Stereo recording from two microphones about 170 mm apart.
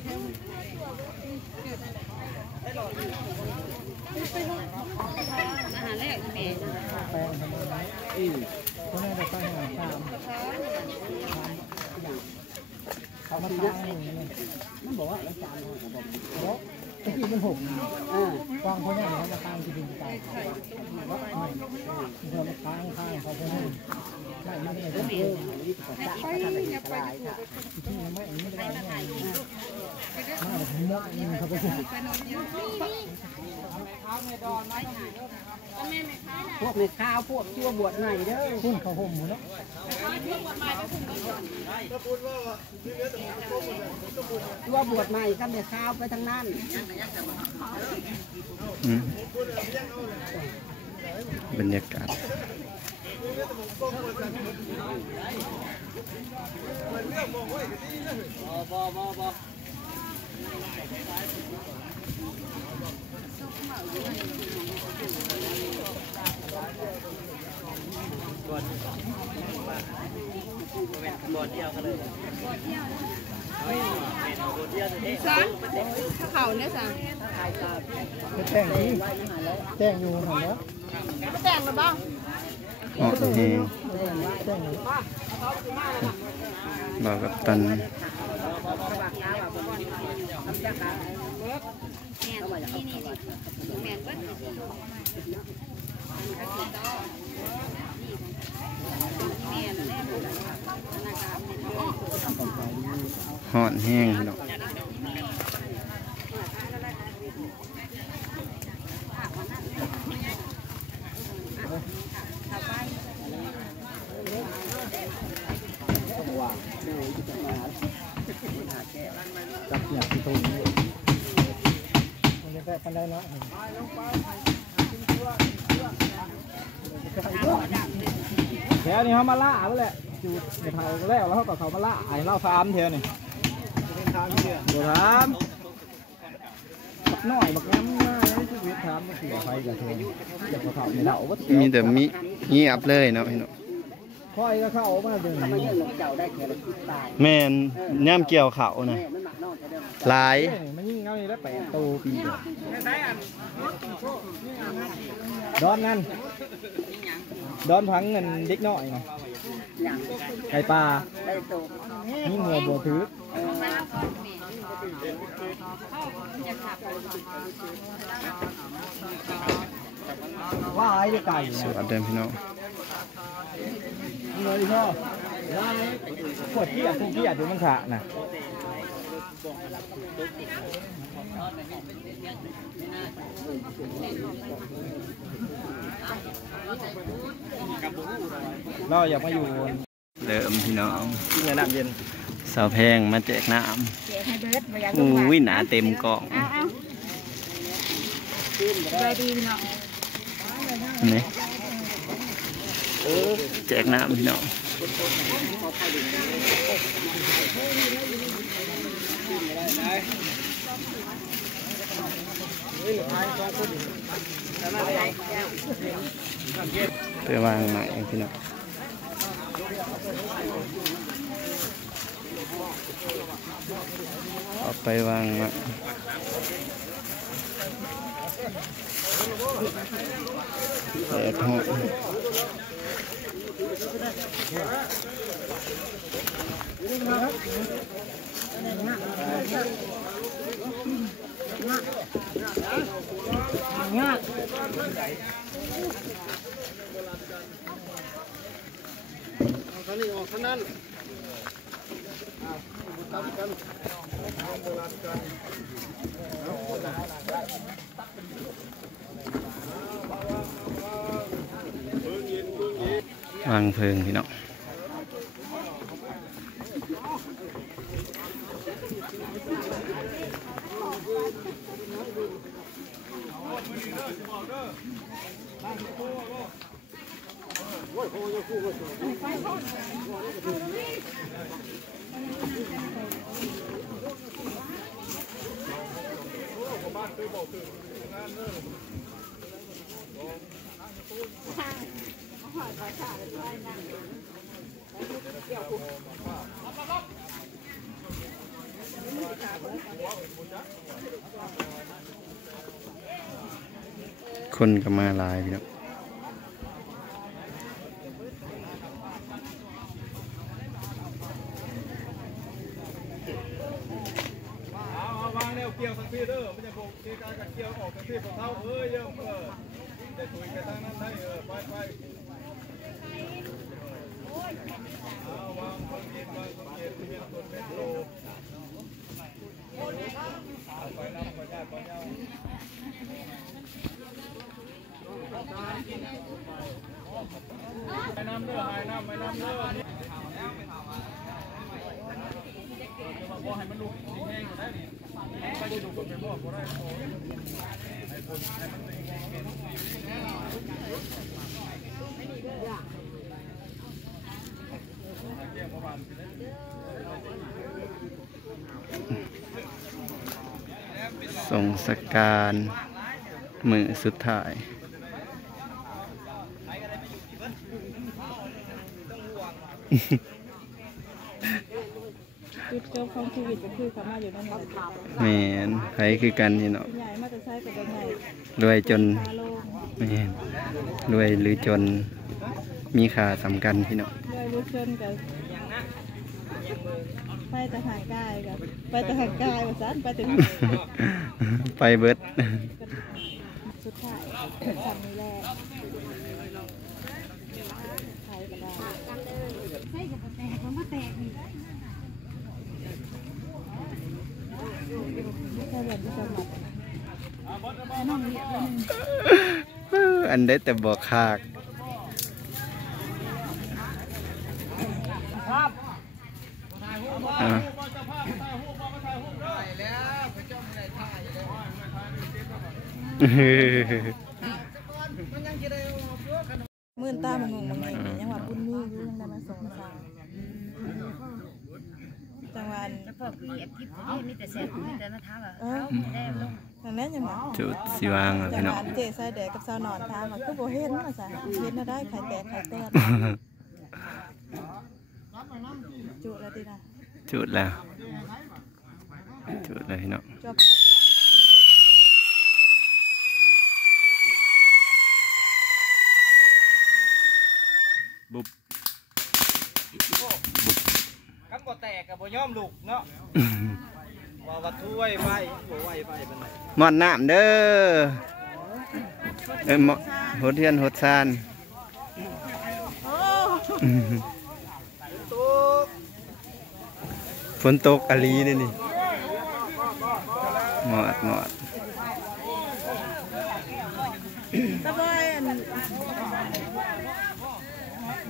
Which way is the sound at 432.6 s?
25° right (ahead or behind).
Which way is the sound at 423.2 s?
10° right (ahead or behind).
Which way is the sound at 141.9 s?
15° right (ahead or behind).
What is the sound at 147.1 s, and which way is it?
Speech, 5° left (ahead or behind).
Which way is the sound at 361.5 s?
15° right (ahead or behind).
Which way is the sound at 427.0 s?
25° right (ahead or behind).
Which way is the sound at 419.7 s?
80° right.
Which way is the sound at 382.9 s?
5° right (ahead or behind).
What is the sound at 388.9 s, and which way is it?
Speech, 40° left (ahead or behind).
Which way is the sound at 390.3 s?
Centre (ahead or behind).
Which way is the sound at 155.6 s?
50° left (ahead or behind).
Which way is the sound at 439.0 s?
30° right (ahead or behind).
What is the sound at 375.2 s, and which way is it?
Speech, 10° right (ahead or behind).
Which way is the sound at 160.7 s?
40° left (ahead or behind).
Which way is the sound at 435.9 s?
20° right (ahead or behind).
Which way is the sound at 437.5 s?
10° right (ahead or behind).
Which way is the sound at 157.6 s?
55° left (ahead or behind).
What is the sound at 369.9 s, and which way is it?
Speech, 40° right (ahead or behind).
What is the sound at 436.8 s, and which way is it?
Speech, 30° right (ahead or behind).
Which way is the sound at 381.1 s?
5° right (ahead or behind).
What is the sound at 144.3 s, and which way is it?
Speech, 50° left (ahead or behind).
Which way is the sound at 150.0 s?
15° right (ahead or behind).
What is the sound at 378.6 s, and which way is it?
Speech, 5° right (ahead or behind).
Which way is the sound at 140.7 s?
50° left (ahead or behind).